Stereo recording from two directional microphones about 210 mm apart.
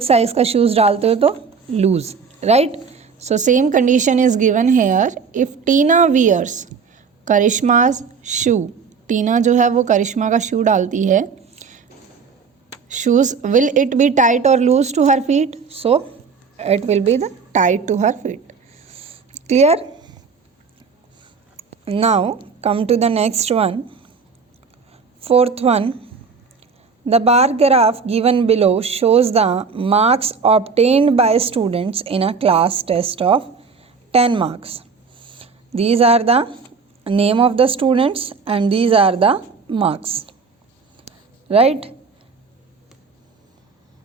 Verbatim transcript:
Size का shoes डालते हो तो loose, right. So same condition is given here. If Tina wears करिश्माज शू, टीना जो है वो करिश्मा का शू डालती है, shoes will it be tight और loose to her feet, so it will be the tight to her feet. Clear? Now come to the next one, fourth one. The bar graph given below shows the marks obtained by students in a class test of ten marks. These are the name of the students and these are the marks, right?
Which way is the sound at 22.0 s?
30° right (ahead or behind).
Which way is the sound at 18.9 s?
25° right (ahead or behind).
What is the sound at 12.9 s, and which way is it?
A woman's voice, 35° right (ahead or behind).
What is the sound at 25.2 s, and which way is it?
Speech, 25° right (ahead or behind).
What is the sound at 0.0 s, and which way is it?
A woman's voice, 30° right (ahead or behind).